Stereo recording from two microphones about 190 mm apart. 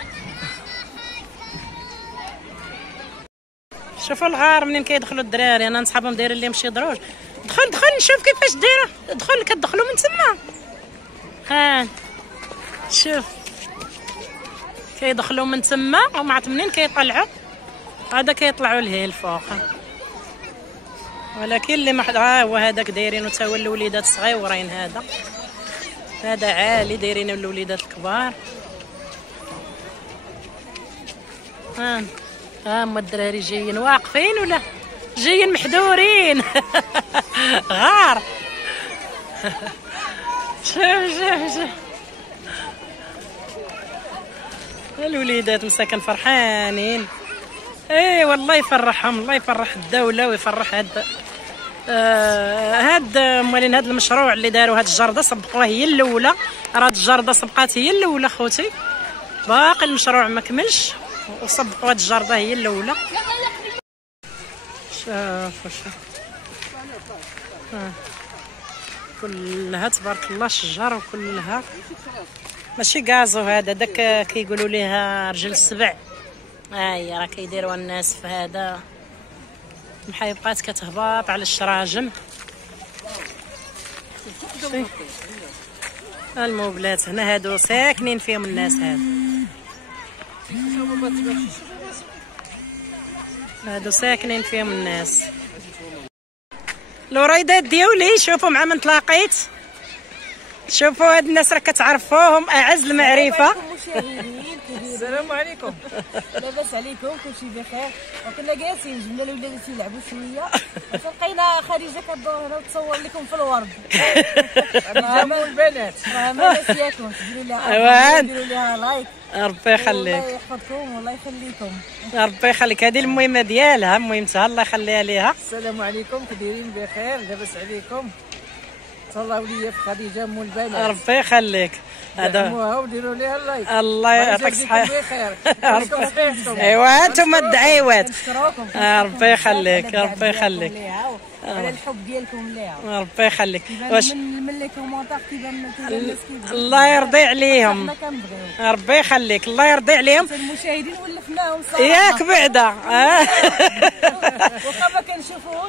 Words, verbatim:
شوفوا الغار منين كيدخلوا الدراري، انا نصحابهم دايرين اللي يمشي دروج. دخل دخل نشوف كيفاش دايره، دخل كتدخلوا من تما. ها شوف كيدخلوا من تما وما عرفت منين كيطلعوا، هذا كيطلعوا لهي الفوق. ولكن اللي ما ها هو هذاك دايرينو تا هو الوليدات صغيورين. هذا هذا عالي دايرينو الوليدات الكبار. ها ها هما الدراري جايين واقفين ولا جايين محذورين. غار شوف شوف شوف الوليدات مساكن فرحانين. اي والله يفرحهم، الله يفرح الدوله ويفرح هاد آه هاد مولين هاد المشروع اللي داروا. هاد الجرده سبقوها هي الاولى، راه هاد الجرده سبقات هي الاولى خوتي، باقي المشروع ما كملش وسبقوا هاد الجرده هي الاولى. شوفوا شوف آه. كلها تبارك الله شجر وكلها ماشي غازو. هذا داك كيقولوا ليها رجل السبع، ها هي راه كيديروها الناس في هذا. محيبقات كتهبط على الشراجم. الموبلات هنا هادو ساكنين فيهم الناس. هادو هادو ساكنين فيهم الناس. الوريدات ديالي شوفوا مع من تلاقيت، شوفوا هاد الناس راه كتعرفوهم اعز المعرفه. السلام عليكم. لاباس عليكم؟ كلشي بخير. وكنا جالسين جبنا الولاد تيلعبوا شويه، لقينا خديجه كدور هنا وتصور لكم في الورد. جابوا البنات راه ما نسياتكم، ديروا لها ديروا لها لايك. ربي يخليك، الله يحفظكم والله يخليكم. ربي يخليك. هذه المهمه ديالها، مهمتها الله يخليها ليها. السلام عليكم، كدايرين بخير؟ لاباس عليكم؟ تهلاو ليا في خديجه ام البنات. ربي يخليك. هذا وديروا ليها اللايك. الله يعطيك الصحه بخير. ايوا انتم الدعيوات. ربي يخليك، ربي يخليك على الحب ديالكم ليها. ربي يخليك. واش من لي كومونتير كيبان الناس كيبان. الله يرضي عليهم. ربي يخليك، الله يرضي عليهم. المشاهدين ولفناهم صراحه ياك بعدا. واخا ما كنشوفوش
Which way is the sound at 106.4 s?
30° right (ahead or behind).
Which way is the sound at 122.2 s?
5° right (ahead or behind).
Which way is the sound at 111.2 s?
30° right (ahead or behind).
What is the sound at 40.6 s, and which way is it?
Speech, 5° right (ahead or behind).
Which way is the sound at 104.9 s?
Centre (ahead or behind).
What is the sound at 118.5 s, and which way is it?
Speech, 25° right (ahead or behind).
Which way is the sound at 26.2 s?
5° left (ahead or behind).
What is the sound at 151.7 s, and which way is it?
Speech, 5° right (ahead or behind).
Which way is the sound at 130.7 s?
10° right (ahead or behind).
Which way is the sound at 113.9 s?
5° right (ahead or behind).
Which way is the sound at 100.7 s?
5° right (ahead or behind).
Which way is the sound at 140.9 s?
35° right (ahead or behind).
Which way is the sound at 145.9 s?
10° right (ahead or behind).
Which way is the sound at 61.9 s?
Centre (ahead or behind).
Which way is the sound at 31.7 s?
Centre (ahead or behind).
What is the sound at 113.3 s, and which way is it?
Speech, 25° right (ahead or behind).